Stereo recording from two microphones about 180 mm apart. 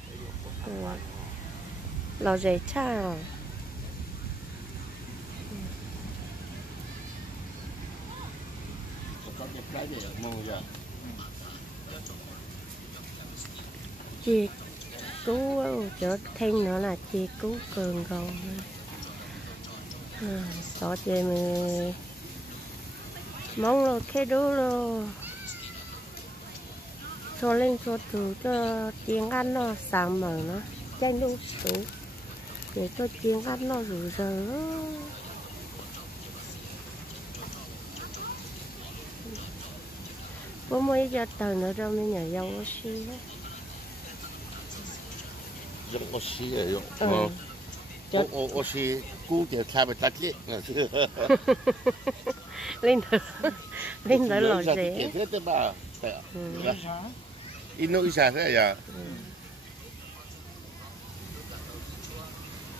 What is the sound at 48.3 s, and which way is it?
Speech, 10° right (ahead or behind).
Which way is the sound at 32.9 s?
20° left (ahead or behind).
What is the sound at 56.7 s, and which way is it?
Speech, 35° left (ahead or behind).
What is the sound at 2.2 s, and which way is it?
Speech, 5° right (ahead or behind).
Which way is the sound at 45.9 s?
35° left (ahead or behind).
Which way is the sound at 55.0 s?
35° right (ahead or behind).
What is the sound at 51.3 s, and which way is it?
Speech, centre (ahead or behind).